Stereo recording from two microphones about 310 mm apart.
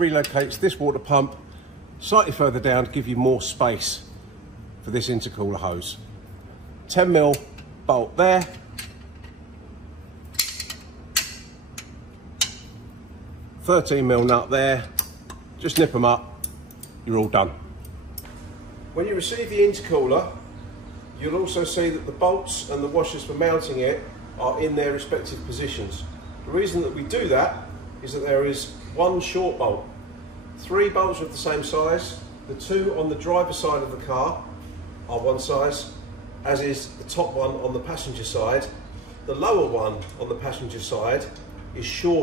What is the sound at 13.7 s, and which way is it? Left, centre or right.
A man's voice, right.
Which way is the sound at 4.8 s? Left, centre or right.
Right.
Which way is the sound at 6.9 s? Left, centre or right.
Right.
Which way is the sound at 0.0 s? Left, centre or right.
Right.